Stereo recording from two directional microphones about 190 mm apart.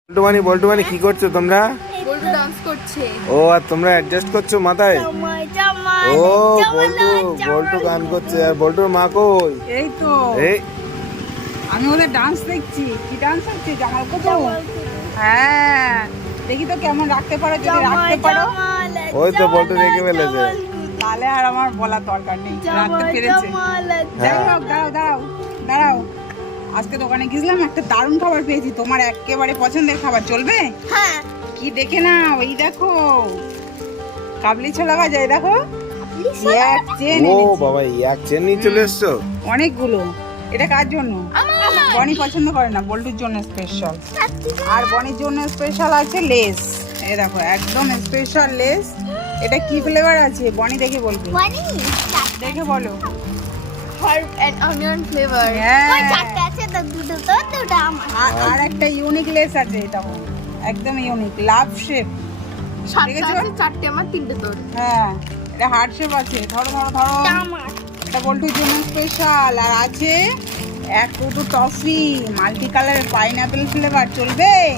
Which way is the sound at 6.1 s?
15° left (ahead or behind).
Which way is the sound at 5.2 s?
10° right (ahead or behind).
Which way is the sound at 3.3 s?
10° left (ahead or behind).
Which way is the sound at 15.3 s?
Centre (ahead or behind).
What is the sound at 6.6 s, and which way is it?
Speech, 5° right (ahead or behind).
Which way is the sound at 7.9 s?
15° left (ahead or behind).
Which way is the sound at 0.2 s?
10° left (ahead or behind).